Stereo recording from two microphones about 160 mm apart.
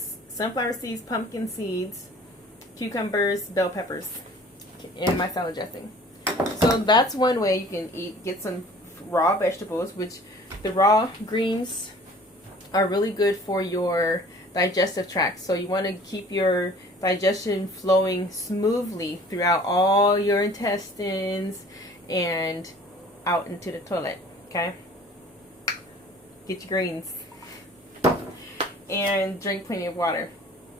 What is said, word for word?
sunflower seeds, pumpkin seeds, cucumbers, bell peppers, and my salad dressing. So that's one way you can eat, get some raw vegetables, which the raw greens are really good for your digestive tract. So you want to keep your digestion flowing smoothly throughout all your intestines and out into the toilet. Okay? Get your greens. And drink plenty of water.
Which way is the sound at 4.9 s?
25° left (ahead or behind).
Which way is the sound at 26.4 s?
20° left (ahead or behind).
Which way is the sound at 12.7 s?
25° left (ahead or behind).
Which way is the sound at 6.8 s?
25° left (ahead or behind).